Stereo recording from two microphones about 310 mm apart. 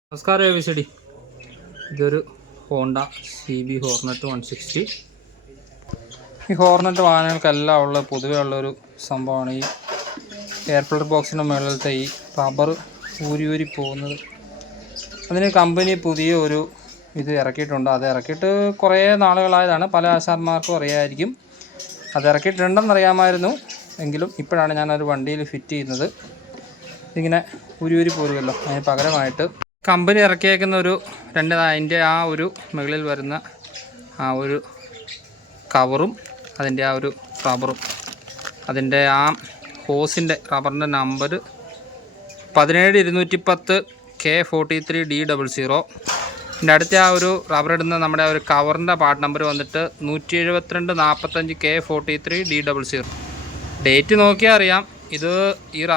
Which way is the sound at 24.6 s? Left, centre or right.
Centre.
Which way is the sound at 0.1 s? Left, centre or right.
Centre.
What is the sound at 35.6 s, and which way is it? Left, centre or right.
Speech, centre.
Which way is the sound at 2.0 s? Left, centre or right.
Centre.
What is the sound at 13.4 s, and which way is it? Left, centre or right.
Speech, centre.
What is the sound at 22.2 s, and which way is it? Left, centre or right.
Speech, left.